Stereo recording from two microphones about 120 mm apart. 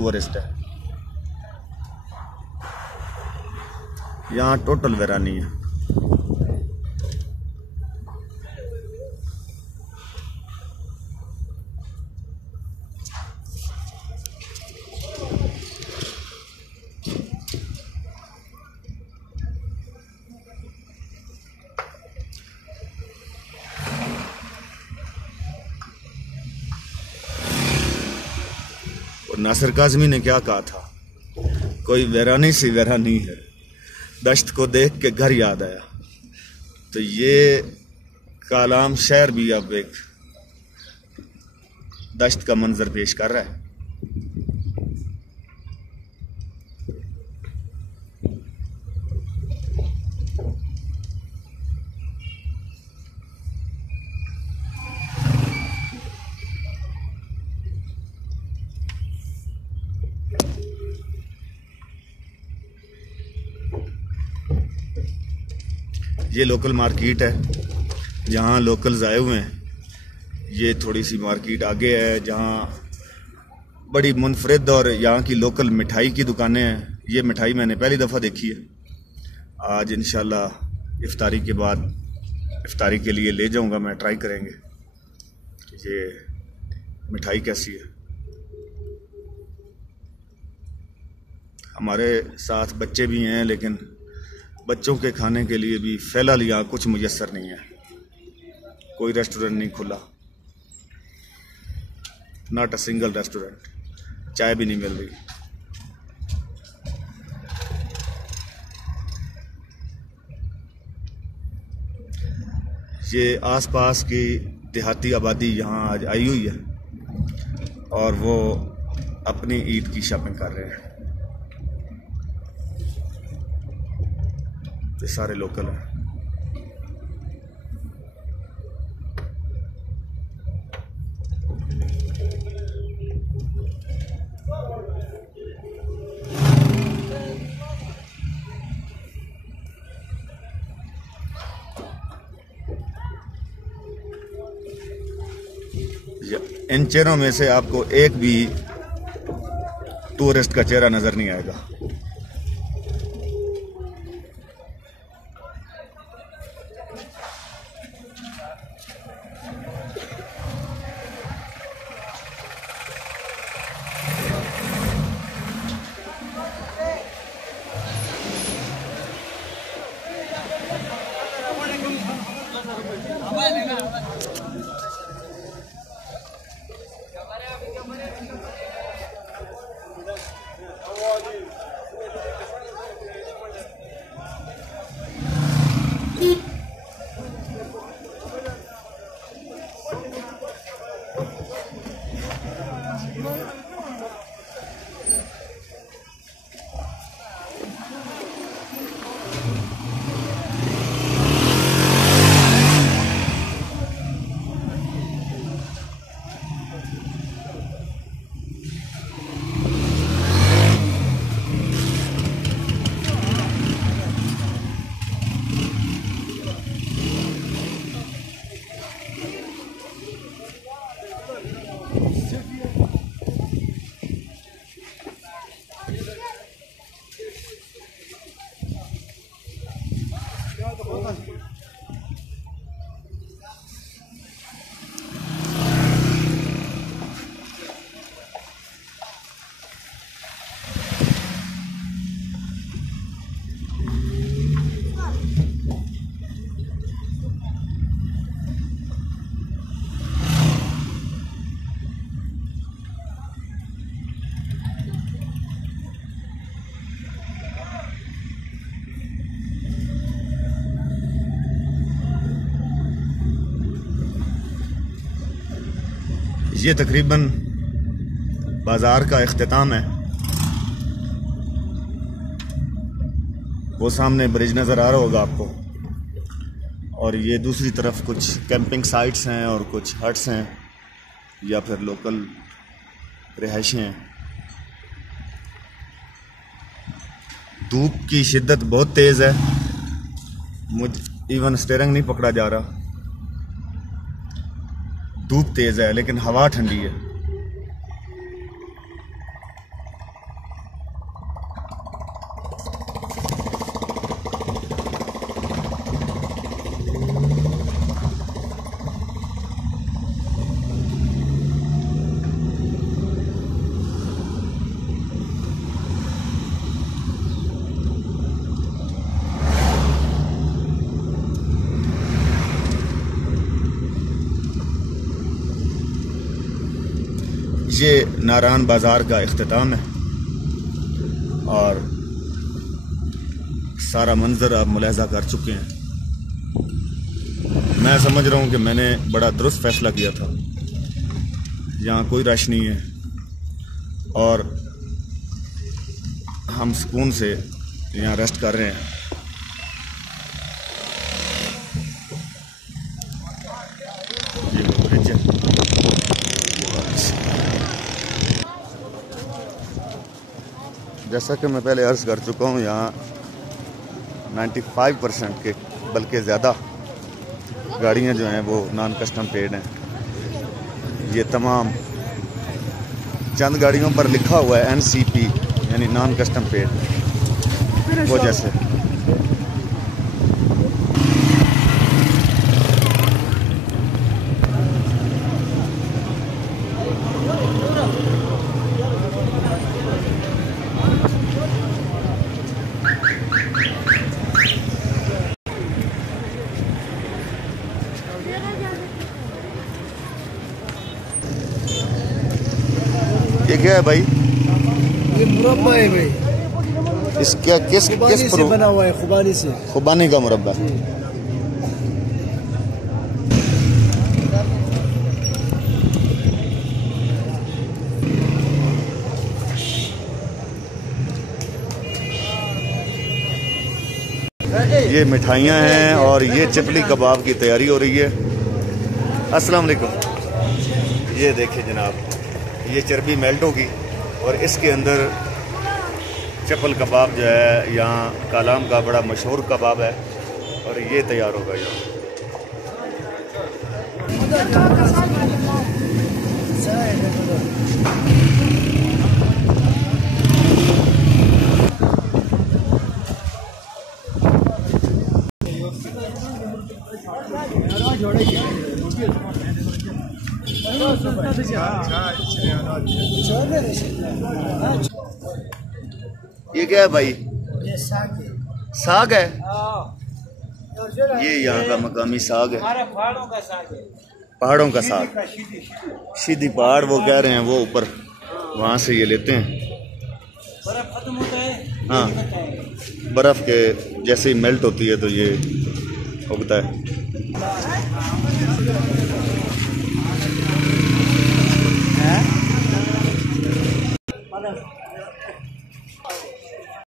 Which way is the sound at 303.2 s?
20° right (ahead or behind).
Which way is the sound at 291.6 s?
30° right (ahead or behind).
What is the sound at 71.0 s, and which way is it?
Speech, 45° right (ahead or behind).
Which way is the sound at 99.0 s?
35° right (ahead or behind).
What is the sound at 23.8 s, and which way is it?
Vehicle, 15° right (ahead or behind).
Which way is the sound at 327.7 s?
25° right (ahead or behind).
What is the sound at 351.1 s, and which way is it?
Jackhammer, 20° right (ahead or behind).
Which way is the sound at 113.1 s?
40° right (ahead or behind).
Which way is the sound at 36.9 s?
50° right (ahead or behind).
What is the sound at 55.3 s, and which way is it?
Vehicle, 25° right (ahead or behind).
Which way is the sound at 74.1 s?
25° right (ahead or behind).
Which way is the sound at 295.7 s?
25° right (ahead or behind).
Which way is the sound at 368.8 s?
20° left (ahead or behind).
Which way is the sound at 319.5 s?
5° right (ahead or behind).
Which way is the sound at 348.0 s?
40° right (ahead or behind).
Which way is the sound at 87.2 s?
40° right (ahead or behind).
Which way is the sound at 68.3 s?
50° right (ahead or behind).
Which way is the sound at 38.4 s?
35° right (ahead or behind).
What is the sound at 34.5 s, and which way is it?
Speech, 45° right (ahead or behind).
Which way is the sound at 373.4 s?
5° right (ahead or behind).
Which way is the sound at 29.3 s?
45° right (ahead or behind).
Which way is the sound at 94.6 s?
35° right (ahead or behind).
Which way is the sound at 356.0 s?
Centre (ahead or behind).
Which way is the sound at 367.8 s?
10° right (ahead or behind).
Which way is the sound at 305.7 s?
10° right (ahead or behind).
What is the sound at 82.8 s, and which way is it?
A man's voice, 35° right (ahead or behind).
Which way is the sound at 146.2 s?
35° right (ahead or behind).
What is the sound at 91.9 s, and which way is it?
A man's voice, 40° right (ahead or behind).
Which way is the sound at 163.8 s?
5° right (ahead or behind).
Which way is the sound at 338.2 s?
35° right (ahead or behind).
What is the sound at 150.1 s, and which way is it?
A man's voice, 30° right (ahead or behind).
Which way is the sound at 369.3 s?
Centre (ahead or behind).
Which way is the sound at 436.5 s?
15° right (ahead or behind).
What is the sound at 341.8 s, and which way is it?
Speech, 45° right (ahead or behind).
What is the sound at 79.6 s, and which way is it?
A man's voice, 35° right (ahead or behind).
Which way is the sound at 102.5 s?
30° right (ahead or behind).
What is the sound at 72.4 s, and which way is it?
Speech, 50° right (ahead or behind).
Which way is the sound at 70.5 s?
50° right (ahead or behind).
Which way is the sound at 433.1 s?
25° right (ahead or behind).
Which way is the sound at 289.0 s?
20° right (ahead or behind).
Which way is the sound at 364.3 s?
10° right (ahead or behind).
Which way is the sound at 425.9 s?
20° right (ahead or behind).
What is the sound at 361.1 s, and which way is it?
A man's voice, 20° right (ahead or behind).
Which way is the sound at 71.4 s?
35° right (ahead or behind).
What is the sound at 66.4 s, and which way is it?
Speech, 65° right (ahead or behind).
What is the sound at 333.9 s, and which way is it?
A man's voice, 60° right (ahead or behind).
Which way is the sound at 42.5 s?
35° right (ahead or behind).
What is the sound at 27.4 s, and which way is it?
Vehicle, 20° right (ahead or behind).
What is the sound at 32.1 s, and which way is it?
A man's voice, 45° right (ahead or behind).